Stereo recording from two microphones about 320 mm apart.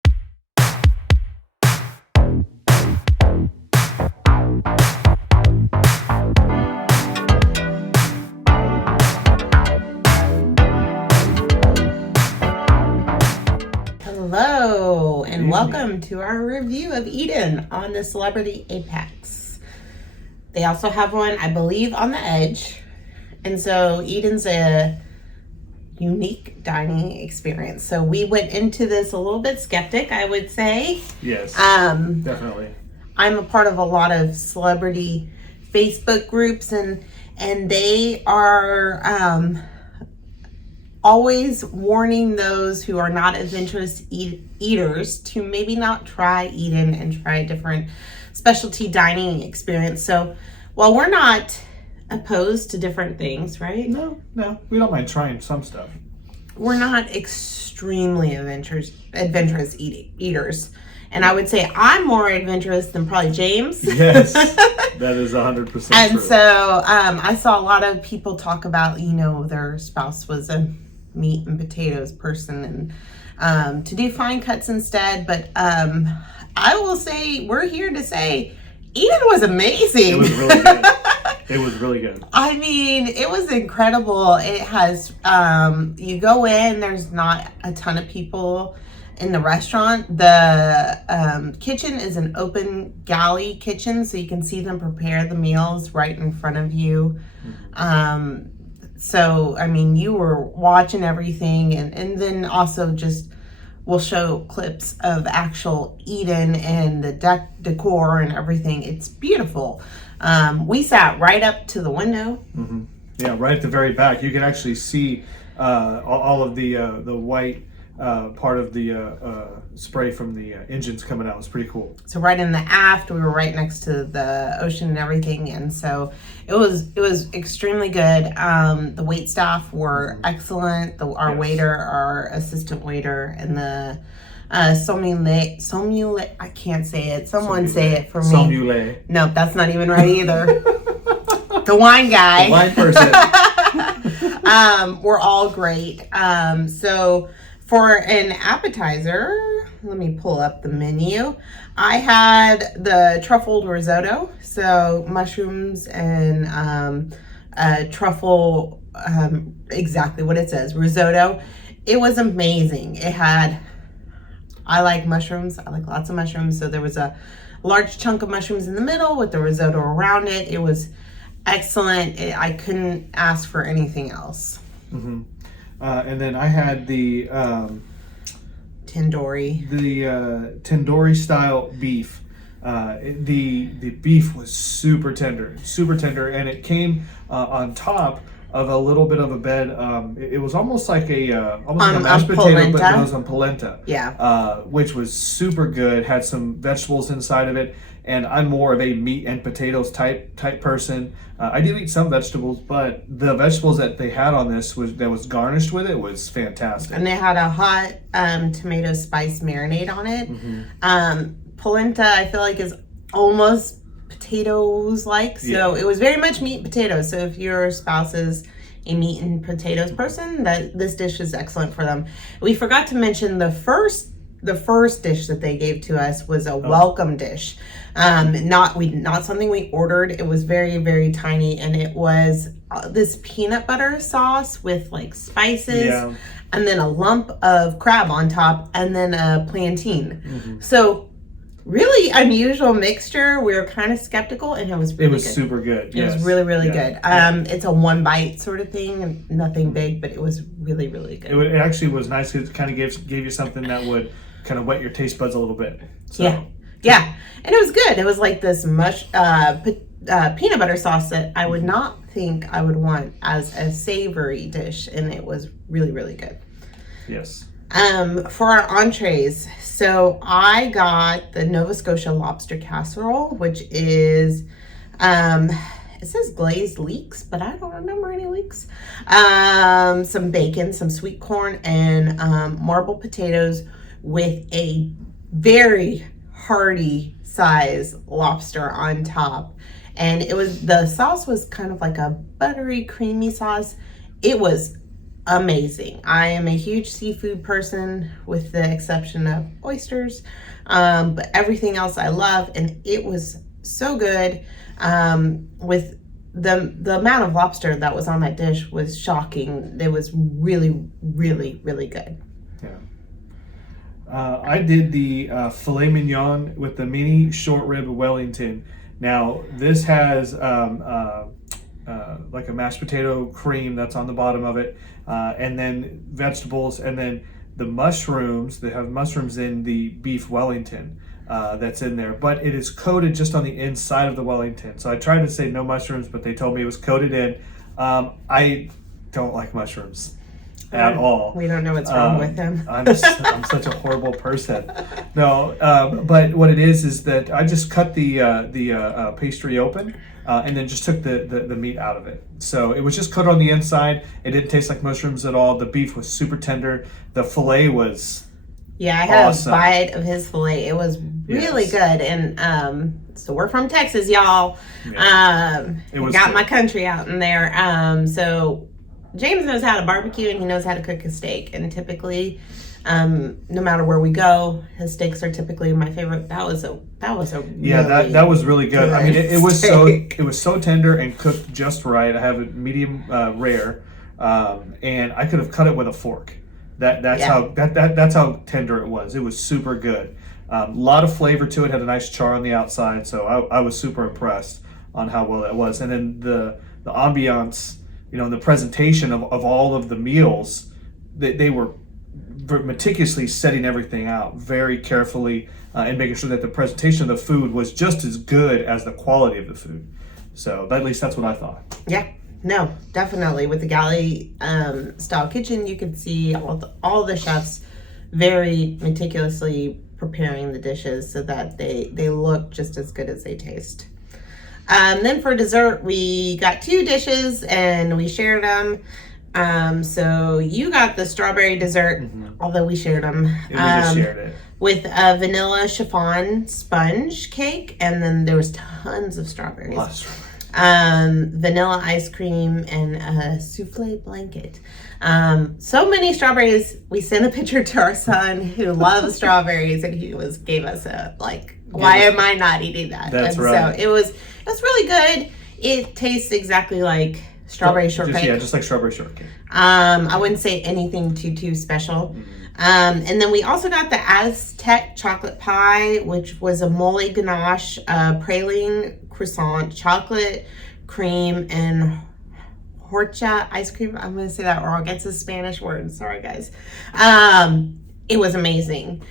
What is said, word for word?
Hello, and welcome to our review of Eden on the Celebrity Apex. They also have one, I believe, on the Edge. And so Eden's a unique dining experience. So we went into this a little bit skeptic, I would say. Yes, um, definitely. I'm a part of a lot of celebrity Facebook groups, and and they are um, always warning those who are not adventurous eat- eaters to maybe not try Eden and try a different specialty dining experience. So while we're not opposed to different things, right? No, no, we don't mind trying some stuff. We're not extremely adventurous, adventurous eat- eaters. And I would say I'm more adventurous than probably James. Yes, that is one hundred percent and true. And so um, I saw a lot of people talk about, you know, their spouse was a meat and potatoes person and um, to do fine cuts instead. But um, I will say, we're here to say, Eden was amazing. It was really good. It was really good. I mean, it was incredible. It has, um, you go in, there's not a ton of people in the restaurant. The um, kitchen is an open galley kitchen, so you can see them prepare the meals right in front of you. Mm-hmm. Um, so, I mean, you were watching everything, and, and then also just we'll show clips of actual Eden and the dec- decor and everything. It's beautiful. Um, we sat right up to the window. Mm-hmm. Yeah, right at the very back. You can actually see uh, all, all of the uh, the white uh, part of the uh, uh, spray from the uh, engines coming out. It was pretty cool. So right in the aft, we were right next to the ocean and everything, and so it was it was extremely good. Um, the wait staff were mm-hmm. excellent. The, our yes. waiter, our assistant waiter, and the Uh, sommelier, sommelier, I can't say it. Someone sommelier. Say it for me. Sommelier. No, that's not even right either. The wine guy. The wine person. um, we're all great. Um, so for an appetizer, let me pull up the menu. I had the truffled risotto. So mushrooms and um, uh, truffle, um, exactly what it says, risotto. It was amazing. It had... I like mushrooms. I like lots of mushrooms. So there was a large chunk of mushrooms in the middle with the risotto around it. It was excellent. It, I couldn't ask for anything else. Mm-hmm. Uh, and then I had the um, tandoori. The uh, tandoori style beef. Uh, it, the the beef was super tender, super tender, and it came uh, on top of a little bit of a bed. Um, it, it was almost like a uh, almost um, like a mashed potato, polenta. But it was on polenta. Yeah. Uh, which was super good. Had some vegetables inside of it, and I'm more of a meat and potatoes type type person. Uh, I do eat some vegetables, but the vegetables that they had on this was that was garnished with it was fantastic. And they had a hot um, tomato spice marinade on it. Mm-hmm. Um, polenta, I feel like, is almost potatoes like, so yeah. It was very much meat and potatoes. So if your spouse is a meat and potatoes person, that this dish is excellent for them. We forgot to mention the first the first dish that they gave to us was a oh. welcome dish. Um, not we not something we ordered. It was very very tiny, and it was uh, this peanut butter sauce with like spices. Yeah. And then a lump of crab on top, and then a plantain. Mm-hmm. So Really unusual mixture. We were kind of skeptical, and it was really good. It was good. super good. It yes. was really, really yeah. good. Um, it's a one bite sort of thing, nothing big, but it was really, really good. It, it actually was nice because it kind of gave gave you something that would kind of wet your taste buds a little bit. So. Yeah, yeah, and it was good. It was like this mush uh, pe- uh, peanut butter sauce that I would not think I would want as a savory dish, and it was really, really good. Yes. Um, for our entrees, so I got the Nova Scotia lobster casserole, which is, um, it says glazed leeks, but I don't remember any leeks. Um, some bacon, some sweet corn, and um, marble potatoes with a very hearty size lobster on top. And it was, the sauce was kind of like a buttery, creamy sauce. It was amazing. I am a huge seafood person with the exception of oysters, um, but everything else I love, and it was so good. Um, with the the amount of lobster that was on that dish was shocking. It was really, really, really good. Yeah. Uh, I did the uh, filet mignon with the mini short rib Wellington. Now this has um, uh, Uh, like a mashed potato cream that's on the bottom of it, uh, and then vegetables, and then the mushrooms. They have mushrooms in the beef Wellington uh, that's in there, but it is coated just on the inside of the Wellington. So I tried to say no mushrooms, but they told me it was coated in. Um, I don't like mushrooms at all. We don't know what's wrong um, with them. I'm, I'm such a horrible person. No, um, but what it is is that I just cut the uh, the uh, uh, pastry open. Uh, and then just took the, the, the meat out of it. So it was just coated on the inside. It didn't taste like mushrooms at all. The beef was super tender. The filet was Yeah, I had awesome. a bite of his filet. It was really yes. good. And um, so we're from Texas, y'all. Yeah. Um, it was got good. my country out in there. Um, so James knows how to barbecue and he knows how to cook a steak. And typically, um, no matter where we go, his steaks are typically my favorite. That was a that was a yeah really that that was really good. good I mean, it, it was so it was so tender and cooked just right. I have it medium uh, rare, um, and I could have cut it with a fork. That that's yeah. how that, that that's how tender it was. It was super good. A um, lot of flavor to it. Had a nice char on the outside, so I, I was super impressed on how well it was. And then the the ambiance, you know, and the presentation of, of all of the meals, they, they were meticulously setting everything out very carefully uh, and making sure that the presentation of the food was just as good as the quality of the food. So at least that's what I thought. Yeah, no, definitely. With the galley um, style kitchen, you could see all the, all the chefs very meticulously preparing the dishes so that they, they look just as good as they taste. Um, then for dessert, we got two dishes and we shared them. Um, so you got the strawberry dessert, mm-hmm. although we shared them. Yeah, we um, just shared it. With a vanilla chiffon sponge cake, and then there was tons of strawberries. Lots of strawberries. Um, vanilla ice cream and a souffle blanket. Um, so many strawberries. We sent a picture to our son who loves strawberries, and he was gave us a like, why am I not eating that? That's and right. So it was it was really good. It tastes exactly like strawberry shortcake. Just, yeah, just like strawberry shortcake. Um, I wouldn't say anything too, too special. Mm-hmm. Um, and then we also got the Aztec chocolate pie, which was a mole ganache, uh, praline croissant, chocolate cream, and horchata ice cream. I'm going to say that wrong. It's a Spanish word. Sorry, guys. Um, it was amazing.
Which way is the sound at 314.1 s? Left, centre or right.
Centre.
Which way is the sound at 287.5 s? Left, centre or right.
Centre.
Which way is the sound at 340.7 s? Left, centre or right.
Centre.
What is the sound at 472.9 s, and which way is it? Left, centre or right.
A woman's voice, centre.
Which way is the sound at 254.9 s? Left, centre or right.
Centre.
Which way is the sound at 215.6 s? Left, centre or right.
Centre.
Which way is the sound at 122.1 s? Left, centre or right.
Centre.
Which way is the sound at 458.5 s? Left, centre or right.
Centre.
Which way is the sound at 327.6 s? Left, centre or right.
Centre.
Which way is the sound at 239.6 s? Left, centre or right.
Centre.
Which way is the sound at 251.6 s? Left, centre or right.
Centre.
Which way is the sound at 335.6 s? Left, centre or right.
Centre.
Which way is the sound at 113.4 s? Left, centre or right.
Centre.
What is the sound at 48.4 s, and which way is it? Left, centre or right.
A woman's voice, centre.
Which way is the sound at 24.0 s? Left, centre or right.
Centre.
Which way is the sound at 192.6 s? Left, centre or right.
Centre.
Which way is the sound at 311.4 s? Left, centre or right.
Centre.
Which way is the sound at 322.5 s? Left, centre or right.
Centre.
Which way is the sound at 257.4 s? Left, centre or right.
Centre.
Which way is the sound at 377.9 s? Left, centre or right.
Centre.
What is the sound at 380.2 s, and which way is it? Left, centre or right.
A man's voice, centre.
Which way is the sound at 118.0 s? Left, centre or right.
Centre.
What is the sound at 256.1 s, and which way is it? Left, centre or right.
A woman's voice, centre.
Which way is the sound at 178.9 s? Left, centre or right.
Centre.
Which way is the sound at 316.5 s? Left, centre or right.
Centre.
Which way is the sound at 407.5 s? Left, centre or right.
Centre.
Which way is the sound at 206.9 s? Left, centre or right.
Centre.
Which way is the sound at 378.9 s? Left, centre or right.
Centre.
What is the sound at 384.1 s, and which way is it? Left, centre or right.
Speech, centre.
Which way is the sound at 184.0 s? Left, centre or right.
Centre.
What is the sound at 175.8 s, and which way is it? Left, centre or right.
Speech, centre.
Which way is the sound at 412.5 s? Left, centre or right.
Centre.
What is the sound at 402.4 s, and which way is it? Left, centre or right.
Speech, centre.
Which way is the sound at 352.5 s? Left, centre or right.
Centre.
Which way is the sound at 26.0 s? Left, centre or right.
Centre.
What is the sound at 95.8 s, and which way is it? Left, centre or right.
Speech, centre.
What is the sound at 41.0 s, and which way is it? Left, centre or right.
Speech, centre.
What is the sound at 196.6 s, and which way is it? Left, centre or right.
Speech, centre.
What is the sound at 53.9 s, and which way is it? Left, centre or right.
A woman's voice, centre.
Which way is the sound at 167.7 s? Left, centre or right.
Centre.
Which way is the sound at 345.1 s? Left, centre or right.
Centre.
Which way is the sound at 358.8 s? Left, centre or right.
Centre.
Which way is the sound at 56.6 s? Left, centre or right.
Centre.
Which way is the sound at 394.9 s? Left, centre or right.
Centre.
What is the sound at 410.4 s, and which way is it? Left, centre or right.
Speech, centre.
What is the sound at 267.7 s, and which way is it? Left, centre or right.
A woman's voice, centre.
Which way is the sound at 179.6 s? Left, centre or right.
Centre.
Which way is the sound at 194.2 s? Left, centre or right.
Centre.